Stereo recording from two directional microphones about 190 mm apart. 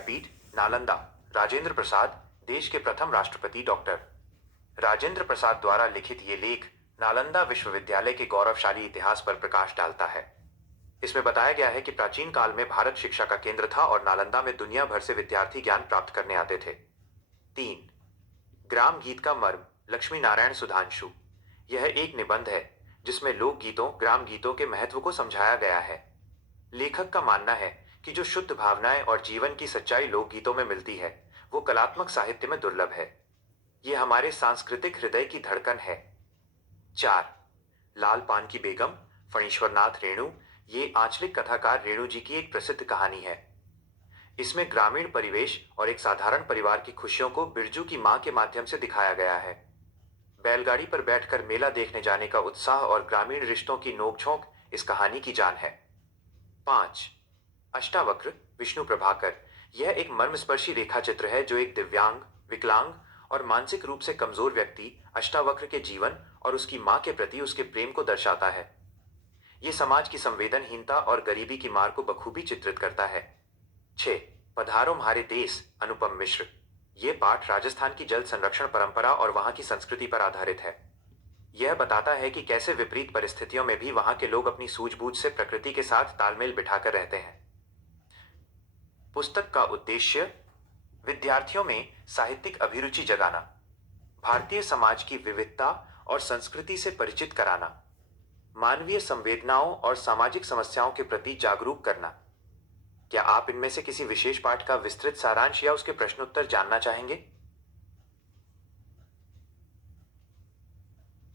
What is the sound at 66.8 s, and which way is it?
Speech, 20° left (ahead or behind).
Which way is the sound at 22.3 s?
20° left (ahead or behind).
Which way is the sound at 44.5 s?
20° left (ahead or behind).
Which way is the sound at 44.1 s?
20° left (ahead or behind).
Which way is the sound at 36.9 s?
20° left (ahead or behind).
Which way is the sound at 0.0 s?
20° left (ahead or behind).